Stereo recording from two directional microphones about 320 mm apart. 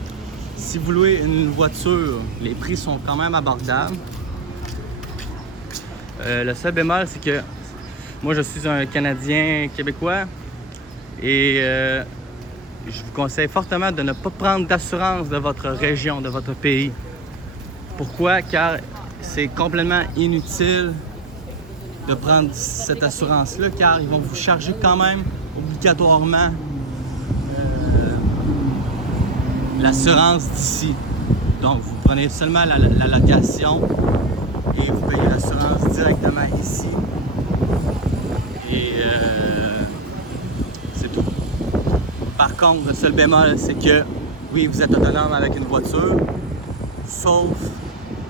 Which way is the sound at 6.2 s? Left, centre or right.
Centre.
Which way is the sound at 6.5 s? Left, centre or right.
Centre.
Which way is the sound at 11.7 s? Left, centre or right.
Centre.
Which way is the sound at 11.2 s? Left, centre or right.
Centre.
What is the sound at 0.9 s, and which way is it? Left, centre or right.
Speech, right.